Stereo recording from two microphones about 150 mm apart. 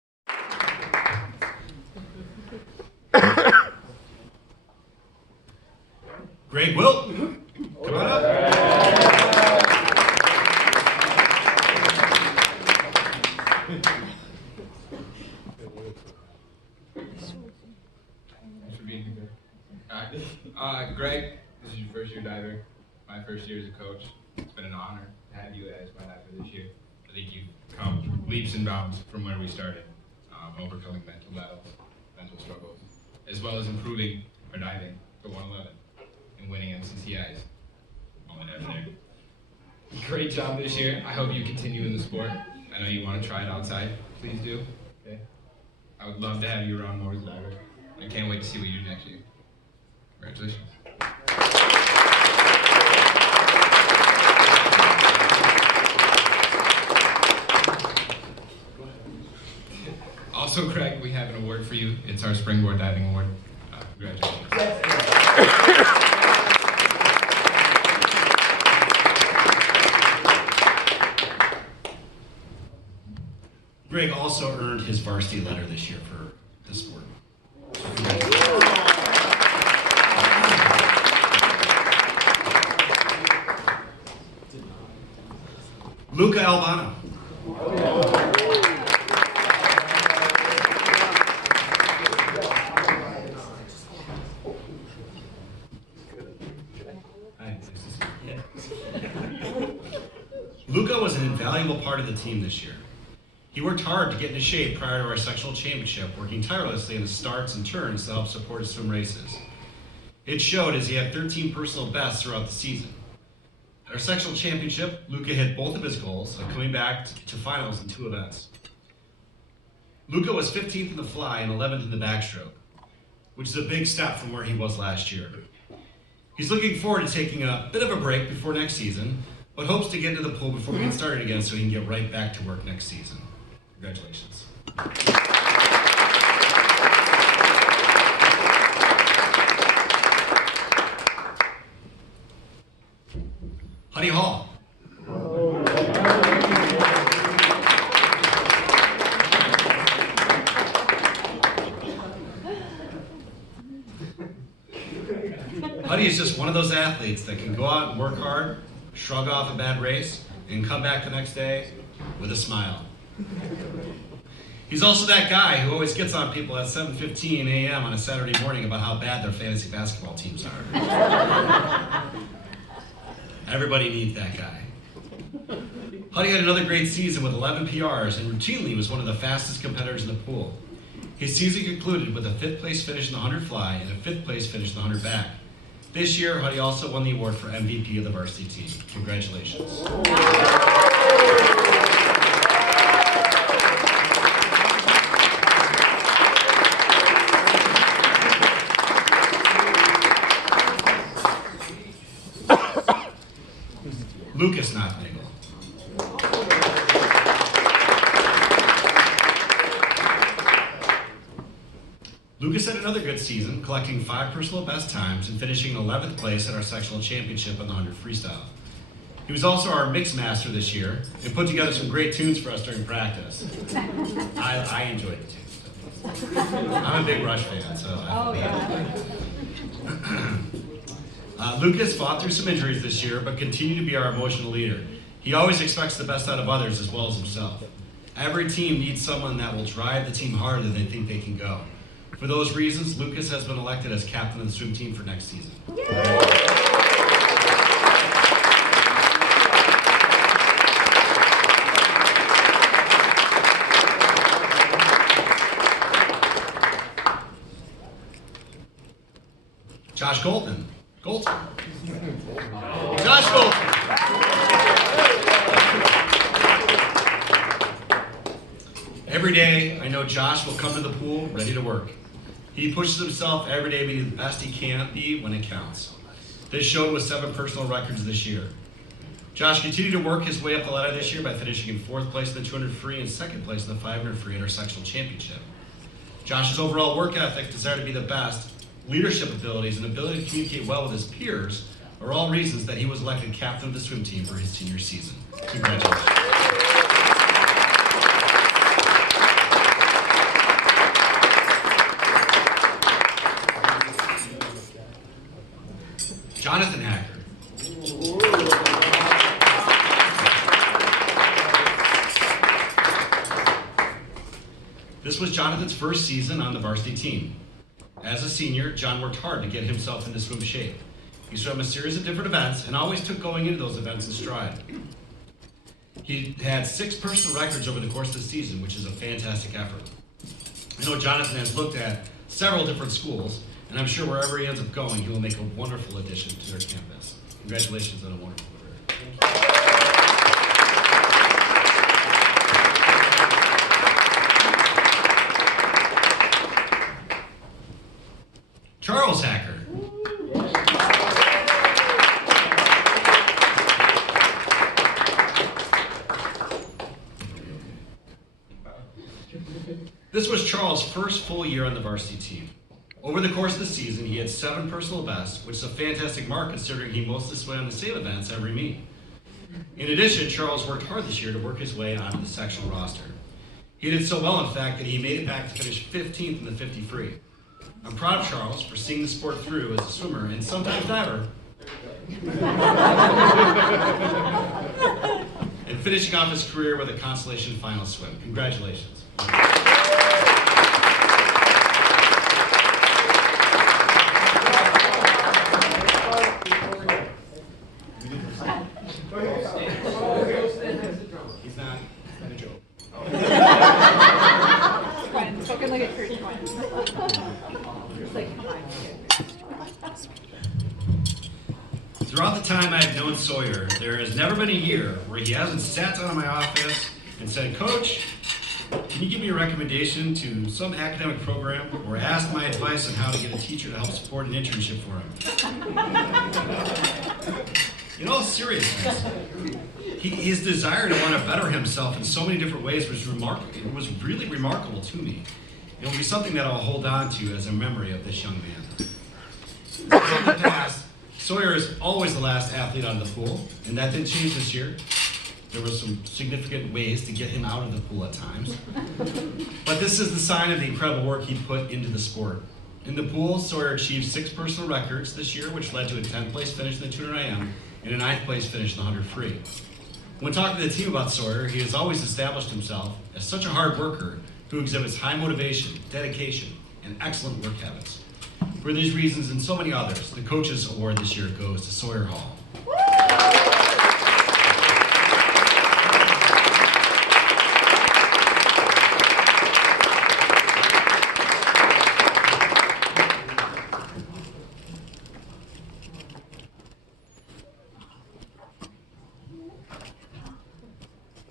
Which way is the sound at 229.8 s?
10° right (ahead or behind).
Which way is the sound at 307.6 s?
55° right (ahead or behind).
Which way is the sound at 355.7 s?
30° left (ahead or behind).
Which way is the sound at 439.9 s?
5° left (ahead or behind).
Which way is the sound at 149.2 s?
30° left (ahead or behind).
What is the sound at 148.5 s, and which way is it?
Applause, 30° left (ahead or behind).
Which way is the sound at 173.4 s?
10° right (ahead or behind).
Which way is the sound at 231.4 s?
10° right (ahead or behind).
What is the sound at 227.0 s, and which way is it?
A man's voice, 10° right (ahead or behind).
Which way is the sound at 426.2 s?
60° left (ahead or behind).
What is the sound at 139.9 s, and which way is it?
Applause, 20° left (ahead or behind).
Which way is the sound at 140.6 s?
30° left (ahead or behind).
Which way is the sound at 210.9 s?
30° left (ahead or behind).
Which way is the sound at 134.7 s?
50° left (ahead or behind).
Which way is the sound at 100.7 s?
10° right (ahead or behind).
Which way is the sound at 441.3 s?
10° right (ahead or behind).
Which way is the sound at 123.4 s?
10° right (ahead or behind).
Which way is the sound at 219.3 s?
10° right (ahead or behind).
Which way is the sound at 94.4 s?
20° left (ahead or behind).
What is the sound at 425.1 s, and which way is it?
Speech, 45° right (ahead or behind).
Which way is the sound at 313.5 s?
30° left (ahead or behind).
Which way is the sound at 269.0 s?
10° right (ahead or behind).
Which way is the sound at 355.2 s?
30° left (ahead or behind).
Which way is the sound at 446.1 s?
10° right (ahead or behind).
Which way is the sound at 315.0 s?
10° right (ahead or behind).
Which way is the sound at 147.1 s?
25° left (ahead or behind).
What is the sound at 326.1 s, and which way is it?
Speech, 10° right (ahead or behind).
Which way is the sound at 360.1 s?
10° right (ahead or behind).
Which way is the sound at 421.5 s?
15° right (ahead or behind).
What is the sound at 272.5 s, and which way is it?
A man's voice, 10° right (ahead or behind).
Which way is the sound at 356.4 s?
65° right (ahead or behind).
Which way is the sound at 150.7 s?
55° right (ahead or behind).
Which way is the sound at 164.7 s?
10° right (ahead or behind).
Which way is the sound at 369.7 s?
10° right (ahead or behind).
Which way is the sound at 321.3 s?
10° right (ahead or behind).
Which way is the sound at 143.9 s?
10° right (ahead or behind).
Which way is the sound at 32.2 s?
15° right (ahead or behind).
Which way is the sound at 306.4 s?
10° right (ahead or behind).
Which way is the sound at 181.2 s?
10° right (ahead or behind).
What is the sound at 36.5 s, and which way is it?
A man's voice, 15° right (ahead or behind).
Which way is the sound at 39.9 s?
15° right (ahead or behind).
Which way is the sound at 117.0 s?
10° right (ahead or behind).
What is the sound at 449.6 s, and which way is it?
A man's voice, 10° right (ahead or behind).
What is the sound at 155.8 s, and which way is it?
A man's voice, 10° right (ahead or behind).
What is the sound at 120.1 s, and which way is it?
A man's voice, 10° right (ahead or behind).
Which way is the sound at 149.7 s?
30° left (ahead or behind).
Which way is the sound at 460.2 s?
10° right (ahead or behind).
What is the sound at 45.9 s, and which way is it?
A man's voice, 15° right (ahead or behind).